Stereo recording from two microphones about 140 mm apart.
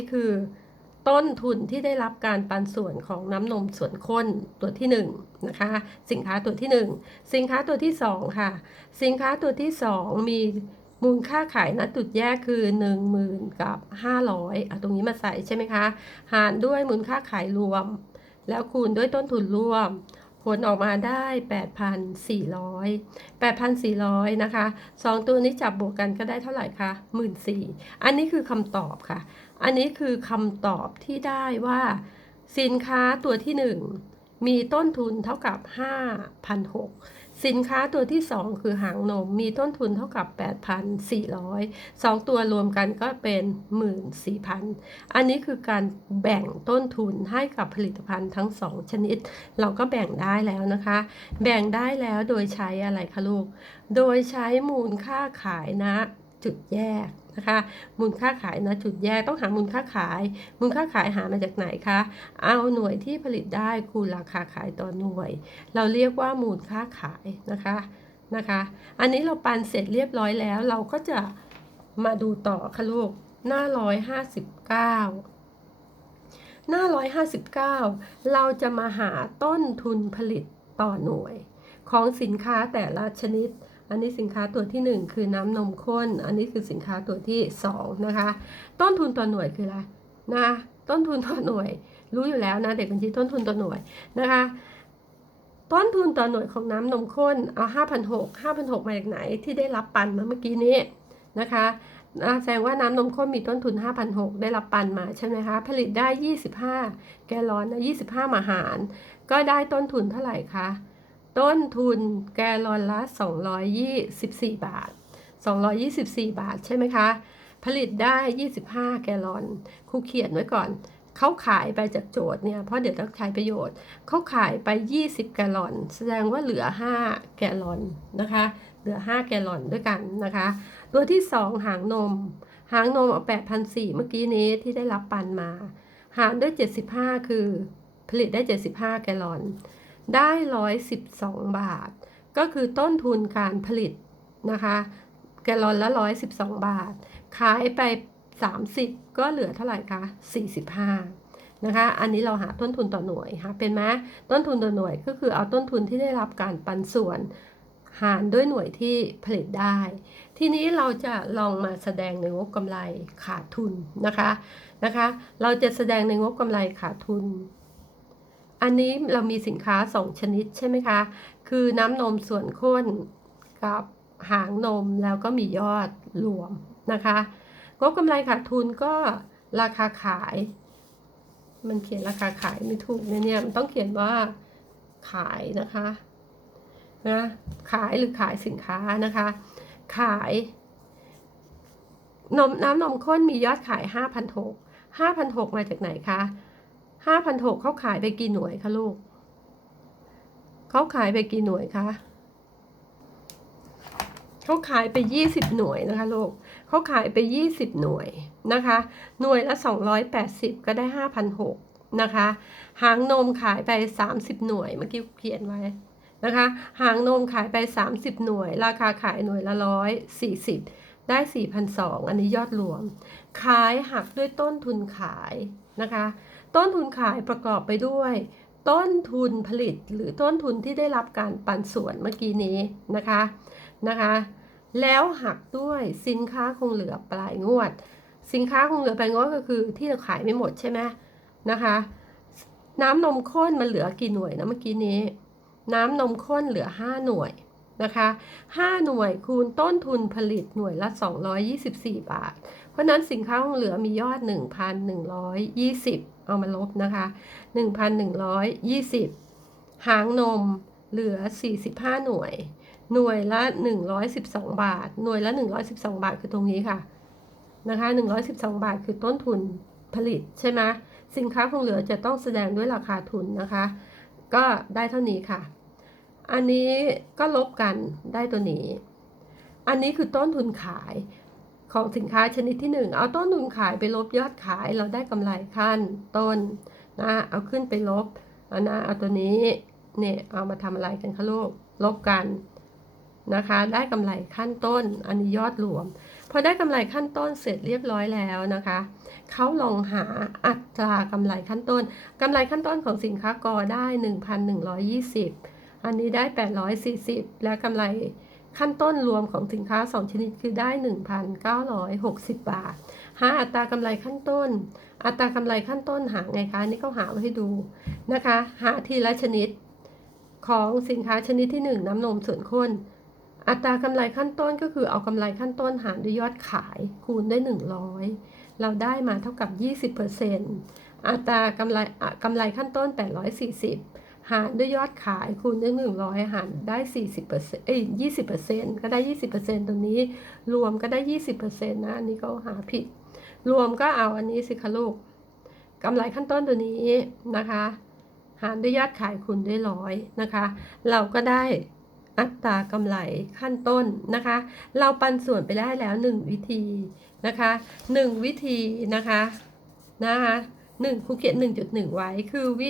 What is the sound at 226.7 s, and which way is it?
Speech, 15° right (ahead or behind).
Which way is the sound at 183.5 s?
25° right (ahead or behind).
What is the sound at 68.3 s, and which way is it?
Speech, 5° right (ahead or behind).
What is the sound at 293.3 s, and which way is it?
A woman's voice, 15° right (ahead or behind).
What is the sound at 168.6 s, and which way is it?
A woman's voice, 15° right (ahead or behind).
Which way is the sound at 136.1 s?
15° right (ahead or behind).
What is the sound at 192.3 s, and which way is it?
A woman's voice, 10° right (ahead or behind).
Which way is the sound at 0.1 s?
Centre (ahead or behind).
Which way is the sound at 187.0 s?
25° right (ahead or behind).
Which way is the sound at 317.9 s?
15° right (ahead or behind).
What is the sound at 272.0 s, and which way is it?
A woman's voice, 15° right (ahead or behind).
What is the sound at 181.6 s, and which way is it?
Speech, 30° right (ahead or behind).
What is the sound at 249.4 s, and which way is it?
A woman's voice, 10° right (ahead or behind).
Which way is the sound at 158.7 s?
15° right (ahead or behind).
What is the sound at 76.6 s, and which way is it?
A woman's voice, centre (ahead or behind).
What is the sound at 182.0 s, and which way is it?
A woman's voice, 15° right (ahead or behind).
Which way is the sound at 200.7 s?
5° right (ahead or behind).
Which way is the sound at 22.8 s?
Centre (ahead or behind).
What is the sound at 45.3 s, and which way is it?
A woman's voice, centre (ahead or behind).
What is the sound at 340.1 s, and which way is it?
A woman's voice, 15° right (ahead or behind).